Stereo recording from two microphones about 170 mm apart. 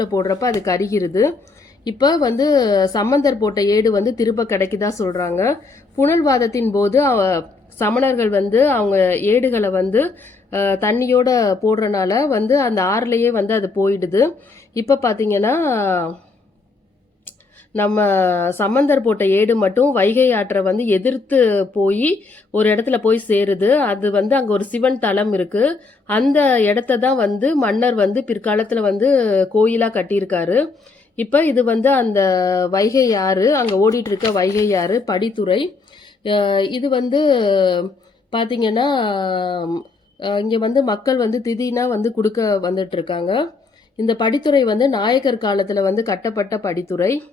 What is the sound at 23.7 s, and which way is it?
Speech, 10° left (ahead or behind).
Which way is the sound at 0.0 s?
20° left (ahead or behind).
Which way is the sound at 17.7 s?
10° left (ahead or behind).